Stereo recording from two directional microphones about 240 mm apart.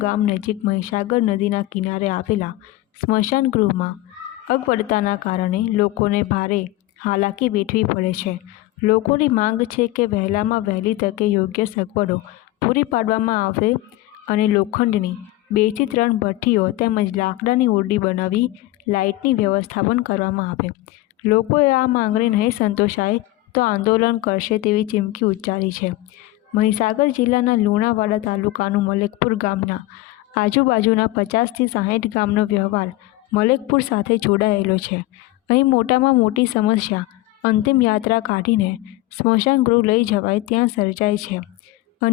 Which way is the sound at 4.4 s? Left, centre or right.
Left.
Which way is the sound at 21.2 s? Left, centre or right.
Left.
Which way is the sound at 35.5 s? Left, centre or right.
Left.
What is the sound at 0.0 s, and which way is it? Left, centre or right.
Speech, left.